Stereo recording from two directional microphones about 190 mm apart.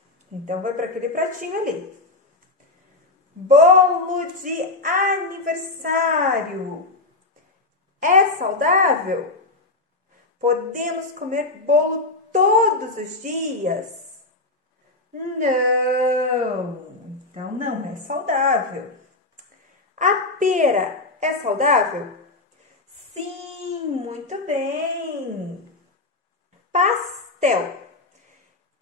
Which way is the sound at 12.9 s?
40° right (ahead or behind).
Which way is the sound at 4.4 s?
45° right (ahead or behind).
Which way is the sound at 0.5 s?
45° right (ahead or behind).